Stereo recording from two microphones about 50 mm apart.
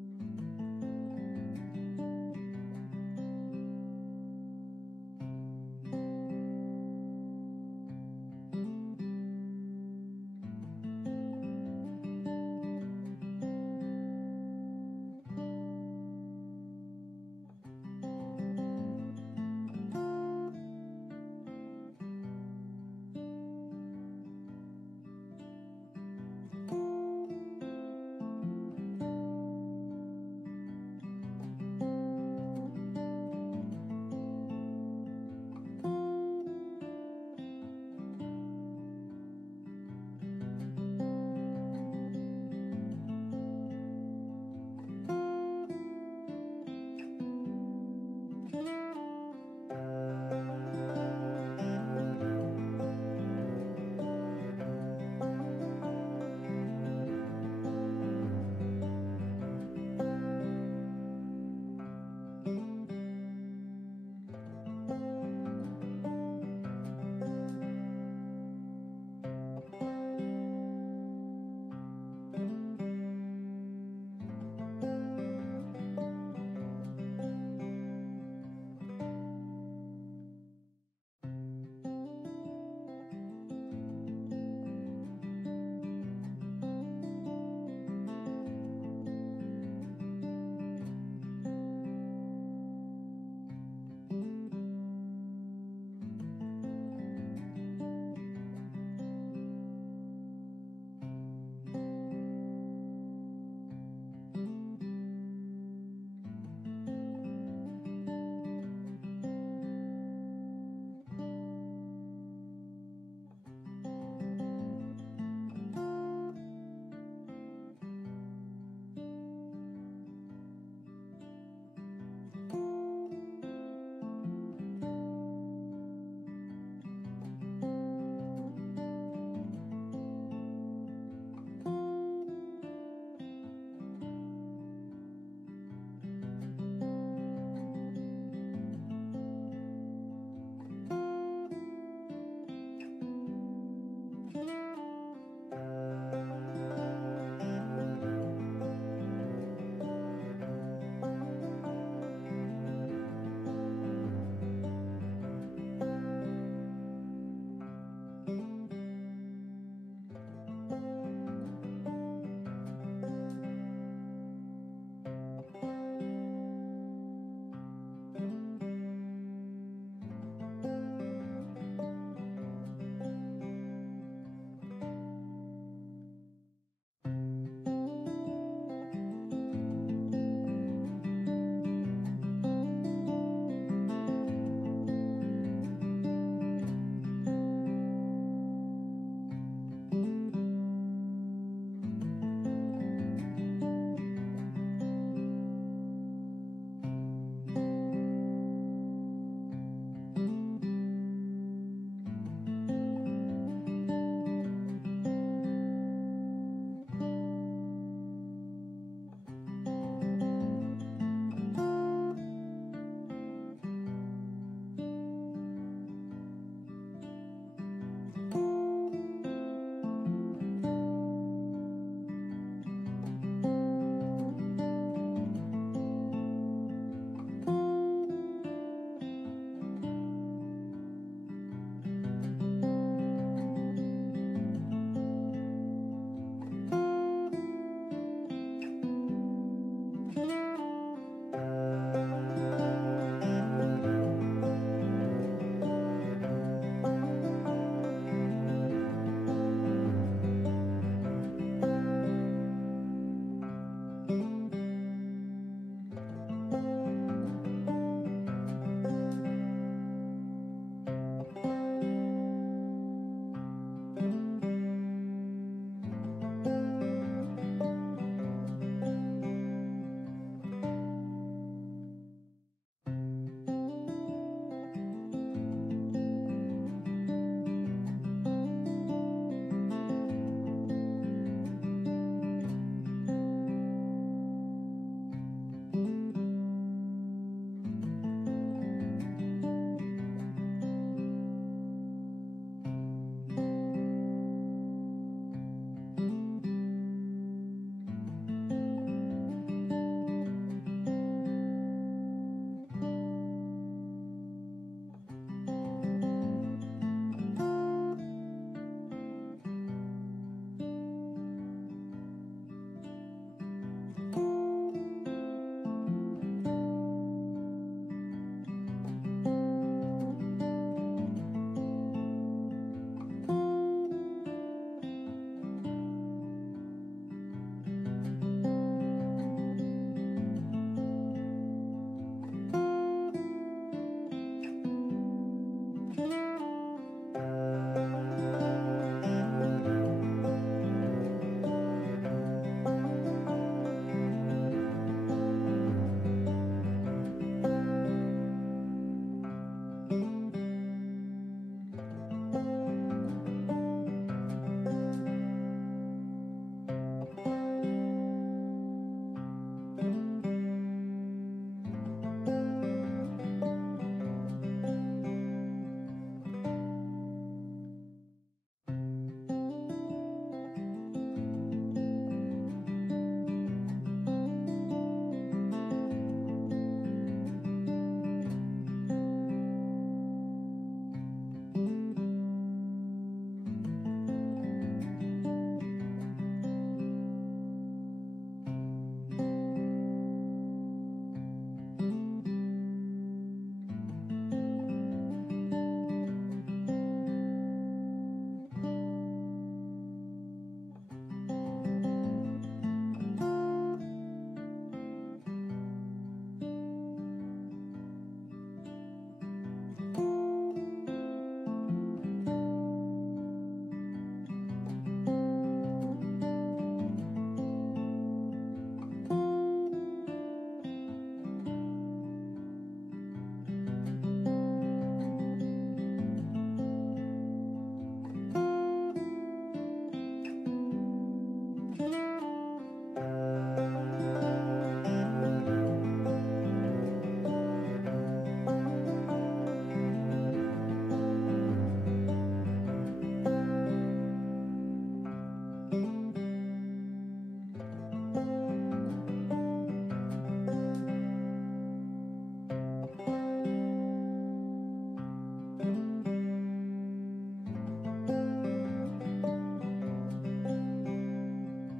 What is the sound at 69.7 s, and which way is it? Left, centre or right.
Music, centre.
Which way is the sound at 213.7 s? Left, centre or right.
Centre.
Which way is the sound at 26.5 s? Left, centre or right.
Centre.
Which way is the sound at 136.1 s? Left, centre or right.
Centre.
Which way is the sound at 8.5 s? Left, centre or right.
Centre.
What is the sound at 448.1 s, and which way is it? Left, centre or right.
Music, centre.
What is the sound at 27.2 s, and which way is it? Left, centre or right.
Music, centre.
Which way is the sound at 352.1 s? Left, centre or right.
Centre.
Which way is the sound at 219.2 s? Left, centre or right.
Centre.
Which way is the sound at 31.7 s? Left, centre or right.
Centre.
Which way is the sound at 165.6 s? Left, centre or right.
Centre.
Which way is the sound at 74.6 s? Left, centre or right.
Centre.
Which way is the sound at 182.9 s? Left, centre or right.
Centre.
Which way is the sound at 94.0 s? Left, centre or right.
Centre.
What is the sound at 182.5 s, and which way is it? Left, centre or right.
Guitar, centre.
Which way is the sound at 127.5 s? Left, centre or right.
Centre.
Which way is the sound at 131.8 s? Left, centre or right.
Centre.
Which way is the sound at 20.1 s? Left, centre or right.
Left.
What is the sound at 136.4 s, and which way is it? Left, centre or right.
Music, centre.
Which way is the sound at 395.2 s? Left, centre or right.
Centre.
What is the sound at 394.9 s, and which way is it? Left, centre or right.
Music, left.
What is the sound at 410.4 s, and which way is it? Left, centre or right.
Music, centre.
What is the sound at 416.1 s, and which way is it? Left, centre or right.
Music, centre.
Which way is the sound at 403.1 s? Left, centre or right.
Centre.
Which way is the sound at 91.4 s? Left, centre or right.
Left.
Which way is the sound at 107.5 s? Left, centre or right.
Left.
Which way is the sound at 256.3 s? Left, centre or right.
Centre.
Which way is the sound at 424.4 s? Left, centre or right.
Centre.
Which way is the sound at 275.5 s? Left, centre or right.
Centre.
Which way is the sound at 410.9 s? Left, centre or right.
Left.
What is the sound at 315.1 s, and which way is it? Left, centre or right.
Music, centre.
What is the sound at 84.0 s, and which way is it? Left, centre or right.
Music, centre.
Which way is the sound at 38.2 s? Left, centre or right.
Centre.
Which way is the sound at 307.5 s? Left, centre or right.
Left.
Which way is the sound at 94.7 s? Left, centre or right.
Centre.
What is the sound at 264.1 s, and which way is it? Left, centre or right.
Music, centre.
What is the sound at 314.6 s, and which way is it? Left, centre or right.
Music, centre.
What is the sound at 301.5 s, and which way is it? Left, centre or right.
Music, left.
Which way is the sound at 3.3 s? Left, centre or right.
Centre.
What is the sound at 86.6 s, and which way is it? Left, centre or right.
Guitar, centre.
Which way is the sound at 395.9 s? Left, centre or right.
Centre.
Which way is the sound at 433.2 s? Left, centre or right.
Centre.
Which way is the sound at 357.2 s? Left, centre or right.
Centre.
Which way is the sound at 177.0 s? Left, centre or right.
Centre.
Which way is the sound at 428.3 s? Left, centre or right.
Centre.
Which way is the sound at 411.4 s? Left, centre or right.
Centre.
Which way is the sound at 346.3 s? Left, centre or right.
Centre.